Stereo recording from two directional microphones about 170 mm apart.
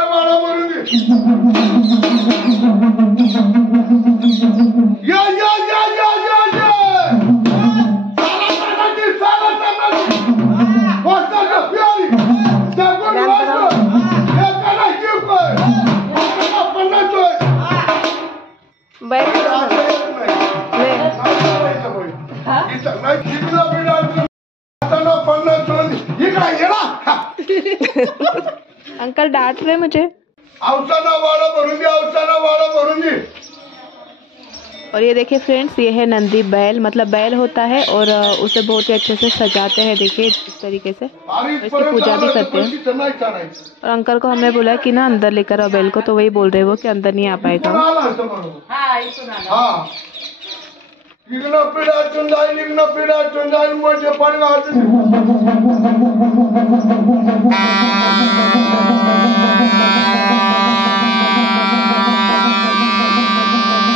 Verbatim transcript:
या या या या या या सारा टाकाची सारा टाकाची होता का प्यारी सगुण वाजो एकाला जीव कर एकाला पन्नासोय बाय ले हा इथं नाही कितीला बिडाल आता पन्नासोय ही काय येडा अंकल डांट रहे मुझे औसाना वाला भरून दे औसाना वाला भरून दे। और ये देखिए फ्रेंड्स ये है नंदी बैल मतलब बैल होता है और उसे बहुत ही अच्छे से सजाते हैं देखिए इस तरीके से इसकी पूजा भी करते हैं। और अंकल को हमने बोला कि ना अंदर लेकर आओ बैल को तो वही बोल रहे वो कि अंदर नहीं आ पाएगा।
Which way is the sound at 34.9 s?
45° left (ahead or behind).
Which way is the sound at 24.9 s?
10° left (ahead or behind).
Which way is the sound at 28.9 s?
40° left (ahead or behind).